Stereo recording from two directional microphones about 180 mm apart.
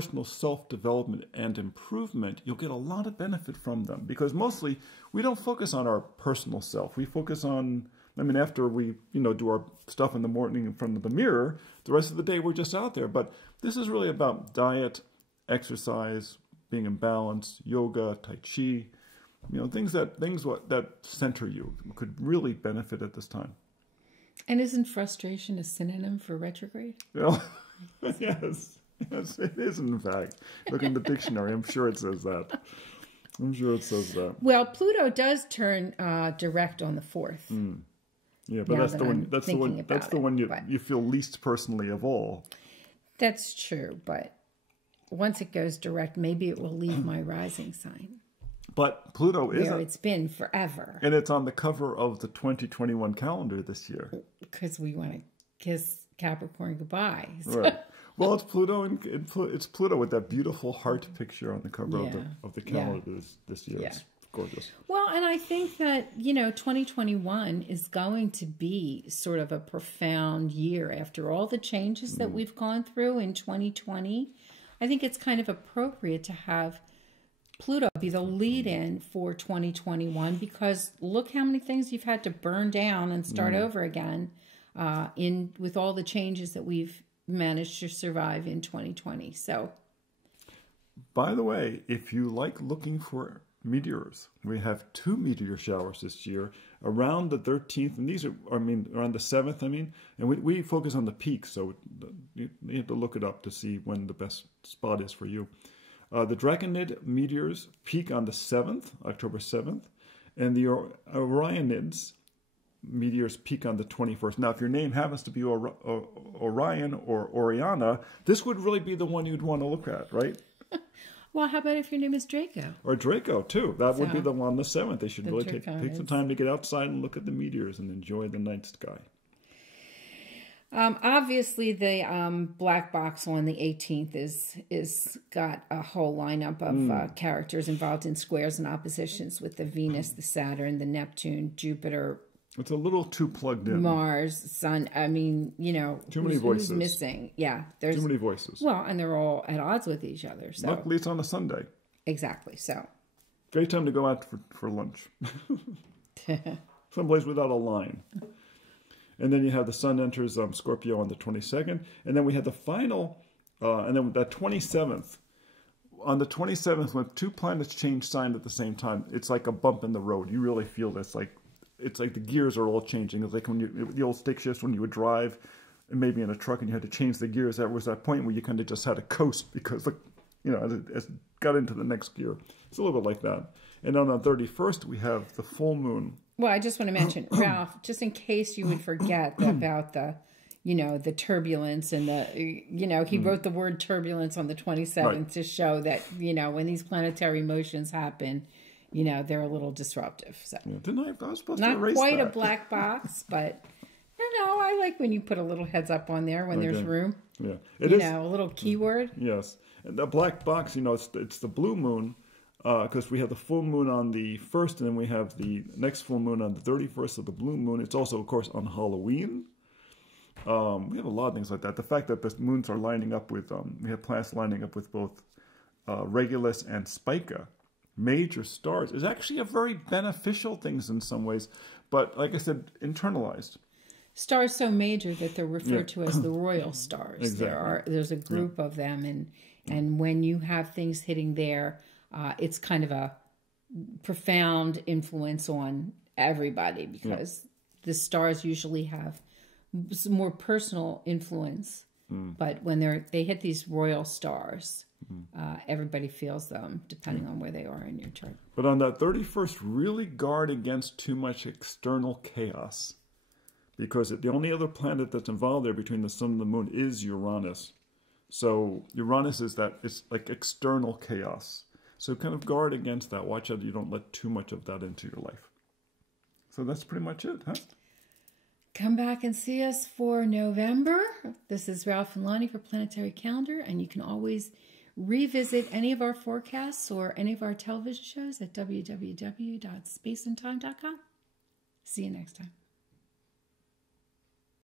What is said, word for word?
personal self-development and improvement, you'll get a lot of benefit from them, because mostly we don't focus on our personal self. We focus on, I mean, after we, you know, do our stuff in the morning in front of the mirror, the rest of the day we're just out there. But this is really about diet, exercise, being in balance, yoga, Tai Chi, you know, things that things what that center you could really benefit at this time. And isn't frustration a synonym for retrograde? Well, yes, yes, it is in fact. Look in the dictionary. I'm sure it says that. I'm sure it says that. Well, Pluto does turn uh, direct on the fourth. Mm. Yeah, but that's the one. That's the one. That's the one you you feel least personally of all. That's true, but once it goes direct, maybe it will leave my rising sign. But Pluto is... Where it's been forever. And it's on the cover of the twenty twenty-one calendar this year. Because we want to kiss Capricorn goodbye. So. Right. Well, it's Pluto, and it's Pluto with that beautiful heart picture on the cover yeah. of the of the calendar yeah. this, this year. Yeah. It's gorgeous. Well, and I think that, you know, twenty twenty-one is going to be sort of a profound year after all the changes that mm. we've gone through in twenty twenty. I think it's kind of appropriate to have Pluto be the lead-in for twenty twenty-one, because look how many things you've had to burn down and start mm. over again uh, in with all the changes that we've managed to survive in twenty twenty. So, by the way, if you like looking for meteors, we have two meteor showers this year around the thirteenth, and these are, I mean, around the seventh, I mean, and we, we focus on the peak, so you, you have to look it up to see when the best spot is for you. Uh, the Draconid meteors peak on the seventh, October seventh, and the Orionids meteors peak on the twenty-first. Now, if your name happens to be or or Orion or Oriana, this would really be the one you'd want to look at, right? Well, how about if your name is Draco? Or Draco, too. That so, would be the one on the seventh. They should the really take, take some time to get outside and look at the meteors and enjoy the night sky. Um, obviously, the um, black box on the eighteenth is is got a whole lineup of mm. uh, characters involved in squares and oppositions with the Venus, the Saturn, the Neptune, Jupiter. It's a little too plugged in. Mars, Sun. I mean, you know, too many who's, voices. Who's missing? Yeah, there's too many voices. Well, and they're all at odds with each other. So luckily, it's on a Sunday. Exactly. So great time to go out for for lunch, someplace without a line. And then you have the Sun enters um, Scorpio on the twenty-second. And then we had the final, uh, and then that twenty-seventh. On the twenty-seventh, when two planets change sign at the same time, it's like a bump in the road. You really feel this. Like, it's like the gears are all changing. It's like when you, the old stick shifts when you would drive, maybe in a truck, and you had to change the gears. That was that point where you kind of just had to coast because, like, you know, it, it got into the next gear. It's a little bit like that. And on the thirty-first, we have the full moon. Well, I just want to mention, Ralph, just in case you would forget about the, you know, the turbulence and the, you know, he mm. wrote the word turbulence on the twenty-seventh right. to show that, you know, when these planetary motions happen, you know, they're a little disruptive. So yeah, didn't I, I was supposed Not to erase quite that. a black box, but, you know, I like when you put a little heads up on there when okay. there's room. Yeah. It you is, know, a little keyword. Yes. And the black box, you know, it's, it's the blue moon. Because uh, we have the full moon on the first, and then we have the next full moon on the thirty-first of the blue moon. It's also, of course, on Halloween. Um, we have a lot of things like that. The fact that the moons are lining up with, um, we have planets lining up with both uh, Regulus and Spica, major stars, is actually a very beneficial thing in some ways. But, like I said, internalized. Stars so major that they're referred yeah. to as the royal stars. Exactly. There are, there's a group yeah. of them, and and when you have things hitting there, Uh, it's kind of a profound influence on everybody because yeah. the stars usually have some more personal influence. Mm. But when they're they hit these royal stars, mm. uh, everybody feels them depending mm. on where they are in your chart. But on that thirty-first, really guard against too much external chaos, because the only other planet that's involved there between the sun and the moon is Uranus. So Uranus is that it's like external chaos. So kind of guard against that. Watch out you don't let too much of that into your life. So that's pretty much it, huh? Come back and see us for November. This is Ralph and Lonnie for Planetary Calendar, and you can always revisit any of our forecasts or any of our television shows at w w w dot space and time dot com. See you next time.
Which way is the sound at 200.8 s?
30° left (ahead or behind).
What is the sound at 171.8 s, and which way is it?
Speech, 30° left (ahead or behind).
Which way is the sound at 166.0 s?
25° left (ahead or behind).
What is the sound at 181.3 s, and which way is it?
Speech, 10° left (ahead or behind).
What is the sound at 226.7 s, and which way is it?
Speech, 15° left (ahead or behind).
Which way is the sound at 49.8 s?
40° right (ahead or behind).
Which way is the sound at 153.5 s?
35° left (ahead or behind).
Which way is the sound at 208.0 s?
40° right (ahead or behind).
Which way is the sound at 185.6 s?
30° left (ahead or behind).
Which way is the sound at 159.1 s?
35° left (ahead or behind).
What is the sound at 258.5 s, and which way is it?
Speech, 30° left (ahead or behind).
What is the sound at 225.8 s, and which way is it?
Speech, 15° left (ahead or behind).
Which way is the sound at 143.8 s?
40° right (ahead or behind).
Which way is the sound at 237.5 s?
40° right (ahead or behind).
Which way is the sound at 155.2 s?
35° left (ahead or behind).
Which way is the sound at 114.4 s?
20° left (ahead or behind).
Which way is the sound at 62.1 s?
35° left (ahead or behind).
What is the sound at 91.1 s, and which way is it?
Speech, 20° left (ahead or behind).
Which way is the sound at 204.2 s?
40° right (ahead or behind).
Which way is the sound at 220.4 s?
35° left (ahead or behind).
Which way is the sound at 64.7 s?
40° right (ahead or behind).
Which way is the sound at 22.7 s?
20° left (ahead or behind).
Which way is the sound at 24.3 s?
40° right (ahead or behind).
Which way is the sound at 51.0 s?
20° left (ahead or behind).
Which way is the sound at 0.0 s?
30° left (ahead or behind).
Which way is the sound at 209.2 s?
35° left (ahead or behind).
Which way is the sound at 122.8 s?
35° left (ahead or behind).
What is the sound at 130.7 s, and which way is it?
Speech, 45° right (ahead or behind).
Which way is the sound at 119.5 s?
15° left (ahead or behind).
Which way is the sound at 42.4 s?
45° right (ahead or behind).